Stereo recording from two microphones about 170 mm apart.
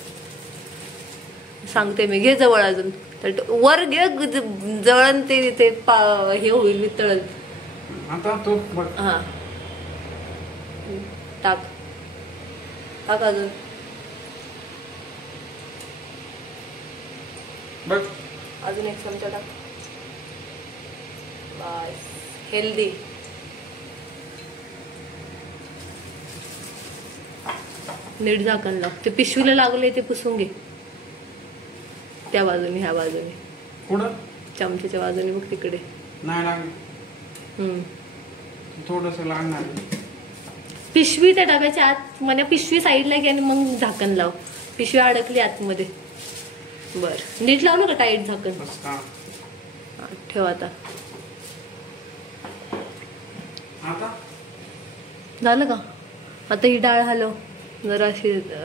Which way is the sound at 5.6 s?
25° right (ahead or behind).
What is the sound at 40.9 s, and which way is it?
A woman's voice, 40° right (ahead or behind).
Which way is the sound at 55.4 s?
20° right (ahead or behind).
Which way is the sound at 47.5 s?
35° right (ahead or behind).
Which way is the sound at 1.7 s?
5° right (ahead or behind).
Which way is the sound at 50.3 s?
25° right (ahead or behind).